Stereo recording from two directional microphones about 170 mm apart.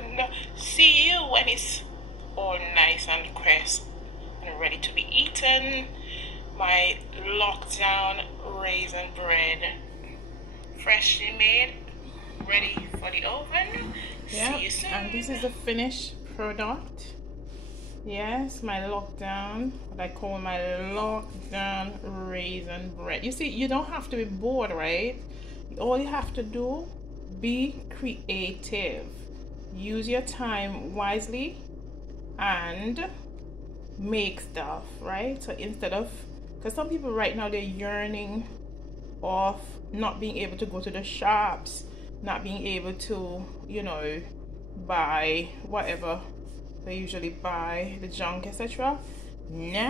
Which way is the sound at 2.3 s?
40° left (ahead or behind).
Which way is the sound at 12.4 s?
55° left (ahead or behind).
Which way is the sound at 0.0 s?
40° left (ahead or behind).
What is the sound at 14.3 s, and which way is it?
A woman's voice, 55° left (ahead or behind).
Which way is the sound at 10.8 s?
65° left (ahead or behind).